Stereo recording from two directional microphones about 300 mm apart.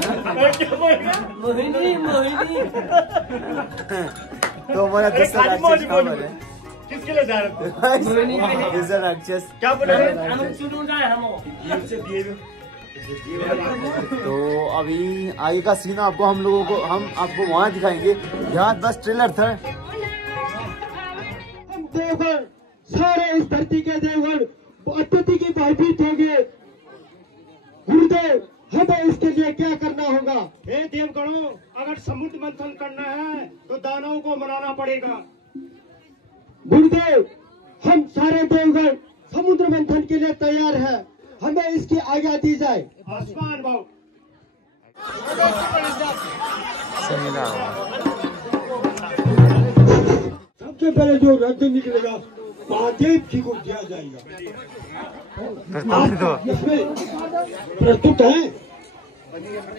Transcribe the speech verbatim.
मोहिनी मोहिनी तो हमारा दूसरा राक्षस कौन है? किसके लिए जा रहे थे? मोहिनी दूसरा राक्षस क्या बोले? हम चुनू जाए हम तो अभी आगे का सीन आपको हम लोगों को हम आपको वहाँ दिखाएंगे। यहाँ बस ट्रेलर था। देवगढ़ सारे इस धरती के देवगढ़ अतिथि की भयभीत हो गए। गुरुदेव हमें इसके लिए क्या करना होगा? हे देवगणों, अगर समुद्र मंथन करना है तो दानवों को मनाना पड़ेगा। गुरुदेव हम सारे देवगण समुद्र मंथन के लिए तैयार हैं, हमें इसकी आज्ञा दी जाए। आसमान भाव सबसे पहले जो रथ निकलेगा महादेव जी को दिया जाएगा। इसमें प्रस्तुत है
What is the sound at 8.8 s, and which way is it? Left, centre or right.
Speech, centre.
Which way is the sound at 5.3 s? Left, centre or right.
Centre.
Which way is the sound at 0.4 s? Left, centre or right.
Right.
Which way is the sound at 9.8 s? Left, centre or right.
Right.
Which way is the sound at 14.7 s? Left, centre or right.
Centre.